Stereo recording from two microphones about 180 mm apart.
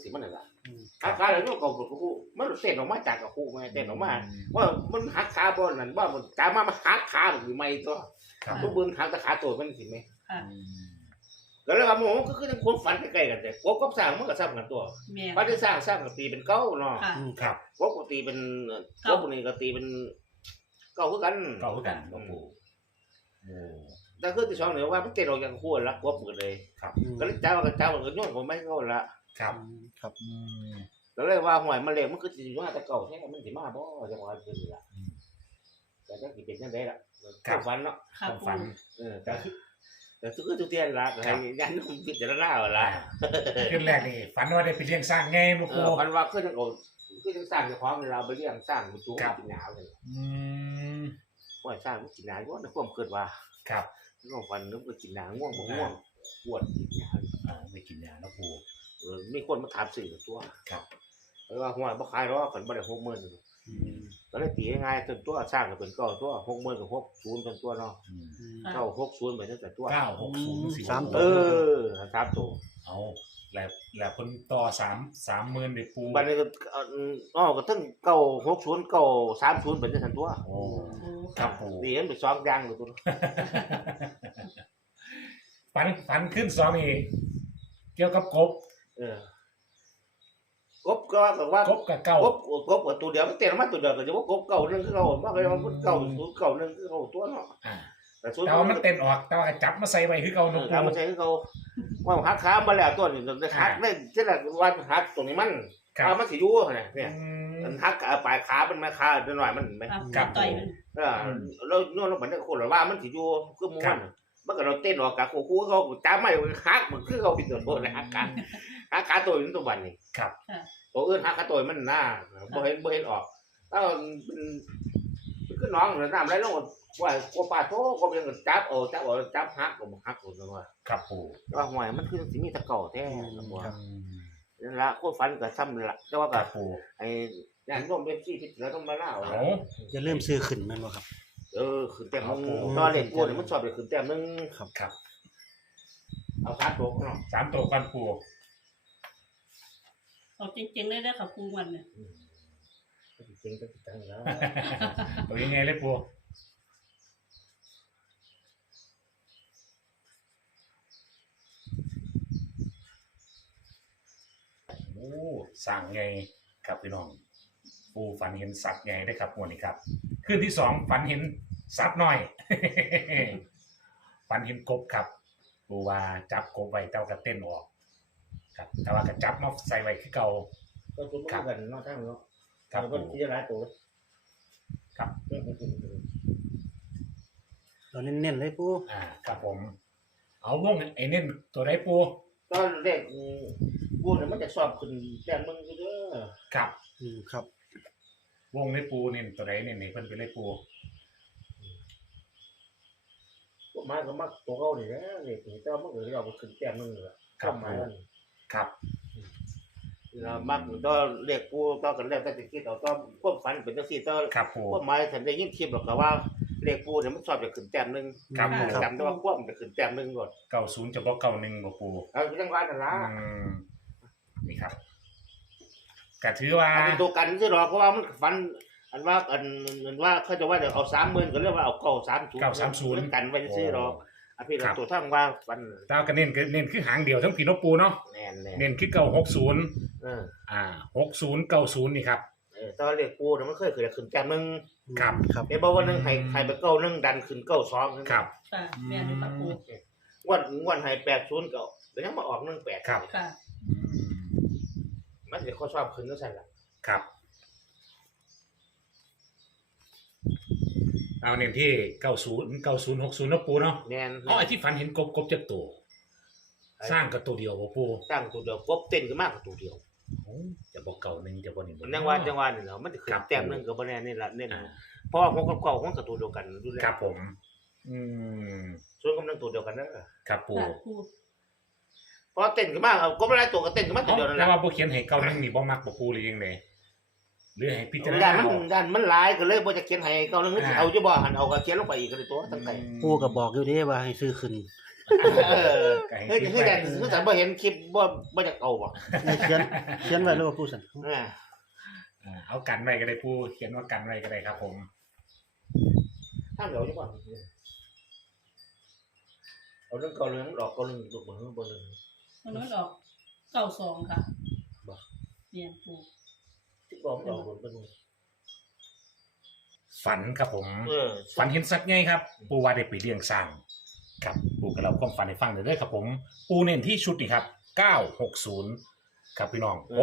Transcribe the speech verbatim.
สิมันนั่นแหละหักขาแล้วโยกกับคู่มันเต้นออกมาจากกับคู่มาเต้นออกมาว่ามันหักขาบนนั่นว่ามันกามามาหักขาหรือไม่ตัวทุกเบื้องหักตะขาตัวมันสิไหมก็เลยว่าโมก็คือทั้งคนฝันใกล้ๆกันแต่กบกับสร้างมันก็ซ้ำกันตัวพันธุ์สร้างสร้างก็ตีเป็นเก้าเนาะครับกบก็ตีเป็นกบนี่ก็ตีเป็นเก้าคือกันเก้าคือกันโอ้โหแต่คือที่สองเนี่ยว่ามันเต้นออกจากคู่ละกบหมดเลยก็เลยเจ้าก็เจ้ามันก็ย้อนผมไม่เข้าละครับครับแล้วเลยว่าหวยมันเล็กมันคือสิว่าแต่เก่าแท้มันสิมาบ่จังหวะคือนี่ล่ะแต่ถ้าสิเป็นจังได๋ล่ะเข้าฝันเนาะเข้าฝันเออแต่แต่คือทุกเที่ยนล่ะให้ยันผมพิจารณาเอาล่ะขึ้นแรกนี่ฝันว่าได้ไปเลี้ยงสร้างไงบ่กูฝันว่าคือจังโอ้คือจังสร้างเจ้าของเราไปเลี้ยงสร้างมันสูงกินหนาวเลยอืมว่าสร้างมันกินหนาวบ่ในความคิดว่าครับก็ฝันนึกว่ากินหนาวง่วงบ่ง่วงปวดกินหนาวอ่าไม่กินหนาวนะกูเออมีคนมาถามสื่อตัวครับเพราะว่าหัวบ่ขายหรอกคนบ่ได้ หกหมื่น อืมก็เลยตีง่ายๆจนตัวสร้างก็เป็นเก้าตัว หกหมื่น กับหกสิบจนตัวเนาะอืมเก้าหกสิบไปตั้งแต่ตัวเก้าหกสิบสี่สามเออสามตัวเอาแล้วแล้วเพิ่นต่อสาม สามหมื่นได้ปูบัดนี้ก็อ๋อก็ถึงเก้าหกสิบ เก้าสามสิบเป็นจังซั่นตัวโอ้ครับปูดีเห็นไปสองอย่างอยู่ตัวฝันฝันขึ้นสองอีกเกี่ยวกับกบเออกบก็แบบว่ากบกับเก่ากบกบกับตัวเดียวมันเต็มมาตัวเดียวก็จะว่ากบเก่านึงคือเขาว่าเลยมันเก่าศูนย์เก่านึงคือเขาตัวเนาะแต่ศูนย์แต่ว่ามันเต็มออกแต่ว่าจับมาใส่ไว้คือเขาหนุ่มจับมาใส่คือเขาว่าหักขามาแล้วตัวนี้จะหักได้เช่นแบบว่าหักตรงนี้มันเอามันสิยู่เนี่ยเนี่ยมันหักปลายขาเป็นไม้ขาหน่อยมันไม่กับต่อยมันเออแล้วนู่นเราเหมือนคนหรือว่ามันสิยู่คือม้วนเมื่อกี้เราเต้นออกกับคู่คู่เขาจ้าไม่หักมันคือเขาเป็นตัวโตเลยหักขาหักขาตัวนี้ตัววันนี้ครับตัวอื่นหักขาตัวมันหน้าบ่เห็นบ่เห็นออกแล้วเป็นคือน้องหรือน้ำไรลงว่าว่าปลาโตก็เป็นจับเอาจับเอาจับหักก็หักหมดเลยว่าครับปู่ว่าหวยมันคือสิ่งมีตะเก่าแท้นะปู่นั่นละโคตรฟันกับซ้ำละแต่ว่ากับปู่ไอ้ย่างร่มเบบี้ที่เราต้องมาเล่าจะเริ่มซื้อขึ้นนั่นวะครับเออขึ้นแต้มนึงตอนเด็กปู่เนี่ยมันชอบเลยขึ้นแต้มนึงครับครับเอาสามตัวเนาะสามตัวกันปู่เอาจริงๆเลยได้ค่ะปู่วันเนี่ยจริงๆก็ติดตั้งแล้วตัวยังไงเลยปู่โอ้สั่งไงครับพี่น้องปู่ฝันเห็นสัตว์ไงได้ครับวันนี้ครับคืนที่สองฝันเห็นสัตว์น้อยฝันเห็นกบครับปู่ว่าจับกบไว้เต้ากระเต้นออกครับแต่ว่ากระจับมาใส่ไว้คือเก่าก็คุ้มกันนอกทั้งเนาะครับปู่ที่จะร้ายตัว ครับตัวเน้นๆเลยปูอ่าครับผมเอาวงไอ้เน้นตัวไหนปูตอนแรกปูเนี่ยมันจะสอบขึ้นแต่มึงก็เด้อครับอืมครับวงในปูเน้นตัวไหนเน้นนี่เพิ่นเป็นเลยปูพวกไม้ก็มักตัวเก่านี่แหละนี่แต่ว่ามันก็เราขึ้นแต่มึงล่ะครับครับเรามักตอนเรียกปูตอนกันแรกก็จะคิดเอาตอนพวกฝันเป็นจังซี่ตอนพวกไม้ฉันได้ยินคลิปหรอกก็ว่าเรียกปูเนี่ยมันชอบจะขึ้นแต้มนึงครับจำได้ว่าพวกมันจะขึ้นแต้มนึงก่อนเก้าศูนย์จะบ่เก้าหนึ่งบ่ปูเออจังหวะนั่นล่ะอืมนี่ครับก็ถือว่าเป็นตัวกันซื่อหรอกเพราะว่ามันฝันอันว่าอันอันว่าเขาจะว่าเดี๋ยวเอา สามหมื่น ก็เรียกว่าเอาเก้าสามศูนย์กันไว้ซื่อหรอกอ่ะพี่ตัวทั้งว่าฝันตาก็เน้นเน้นคือหางเดียวทั้งพี่นกปูเนาะเน้นคือเก้าหกศูนย์เอออ่าหกศูนย์ เก้าศูนย์นี่ครับเออตอนเรียกปูเนี่ยมันเคยขึ้นแต้มนึงครับครับเดี๋ยวบอกว่านึงให้ให้ไปเก้านึงดันขึ้นเก้าสองครับค่ะแม่นครับปูงวดงวดให้แปดศูนย์ก็เดี๋ยวยังมาออกหนึ่งแปดครับค่ะมันจะเขาชอบขึ้นก็ใช่ละครับเอาเน้นที่เก้าศูนย์ เก้าศูนย์ หกศูนย์นะปูเนาะแม่นอ๋อไอ้ที่ฝันเห็นกบกบจักตัวสร้างกับตัวเดียวบ่ปูสร้างตัวเดียวกบเต้นก็มากกับตัวเดียวจะบอกเก่าหนึ่งจะบอกหนึ่งจังหวะจังหวะนี่เหรอมันจะขึ้นแต้มนึงกับบ่แน่นี่ละเนี่ยเพราะว่าของกับเก่าของกับตัวเดียวกันดูแลครับผมอืมส่วนกำลังตัวเดียวกันนะครับปูเพราะเต้นก็มากก็ไม่ได้ตัวก็เต้นก็มากตัวเดียวนั่นแหละแต่ว่าบ่เขียนให้เก่านึงนี่บ่มักบ่ปูหรือยังไงหรือให้พิจารณาด้านมันด้านมันหลายก็เลยบ่จะเขียนให้เก่านึงเอาจะบ่หันเอาก็เขียนลงไปอีกก็ได้ตัวตั้งแต่ปูก็บอกอยู่เด้ว่าให้ซื้อขึ้นเออเฮ้ยคือแต่คือแต่บ่เห็นคลิปบ่บ่จะเอาบ่เขียนเขียนไว้แล้วว่าปูสั่นอ่าเอากันไว้ก็ได้ปูเขียนว่ากันไว้ก็ได้ครับผมถ้าเดี๋ยวจะบ่เอาเรื่องเก่าเรื่องดอกเก่าเรื่องตัวบ่เรื่องบ่เรื่องมันน้อยดอกเก้าสองค่ะบ่เรียนปูที่บอกดอกบนเป็นฝันครับผมฝันเห็นสัตว์ใหญ่ครับปูว่าได้ไปเลี้ยงช้างครับปูกับเราความฝันให้ฟังเลยด้วยครับผมปูเน้นที่ชุดนี่ครับเก้าหกศูนย์ครับพี่น้อง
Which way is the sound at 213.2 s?
20° right (ahead or behind).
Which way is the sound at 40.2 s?
25° right (ahead or behind).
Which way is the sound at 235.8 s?
80° right.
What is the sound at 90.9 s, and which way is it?
Speech, 20° right (ahead or behind).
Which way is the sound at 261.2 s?
75° right (ahead or behind).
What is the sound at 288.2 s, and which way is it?
Speech, 15° right (ahead or behind).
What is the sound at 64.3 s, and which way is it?
Speech, 20° right (ahead or behind).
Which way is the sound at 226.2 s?
80° right.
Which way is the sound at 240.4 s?
65° right (ahead or behind).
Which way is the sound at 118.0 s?
10° right (ahead or behind).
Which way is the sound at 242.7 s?
15° left (ahead or behind).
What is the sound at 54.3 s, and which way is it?
Speech, 20° right (ahead or behind).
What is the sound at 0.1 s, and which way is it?
Speech, 15° right (ahead or behind).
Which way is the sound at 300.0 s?
25° right (ahead or behind).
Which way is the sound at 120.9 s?
20° right (ahead or behind).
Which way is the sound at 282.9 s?
Centre (ahead or behind).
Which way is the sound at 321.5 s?
65° right (ahead or behind).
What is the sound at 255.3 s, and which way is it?
Speech, 10° left (ahead or behind).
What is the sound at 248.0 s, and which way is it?
Speech, 70° right (ahead or behind).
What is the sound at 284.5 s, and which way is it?
Speech, 75° right (ahead or behind).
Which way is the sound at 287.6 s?
75° right (ahead or behind).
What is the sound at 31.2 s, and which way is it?
Speech, 25° right (ahead or behind).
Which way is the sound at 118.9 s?
5° right (ahead or behind).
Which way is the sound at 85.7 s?
65° right (ahead or behind).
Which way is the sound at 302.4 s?
70° right (ahead or behind).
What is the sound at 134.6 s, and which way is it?
Speech, 20° right (ahead or behind).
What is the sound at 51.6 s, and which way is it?
Speech, 20° right (ahead or behind).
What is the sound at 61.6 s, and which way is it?
Speech, 10° right (ahead or behind).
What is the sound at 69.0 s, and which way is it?
Speech, 20° right (ahead or behind).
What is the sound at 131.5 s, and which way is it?
Speech, 15° right (ahead or behind).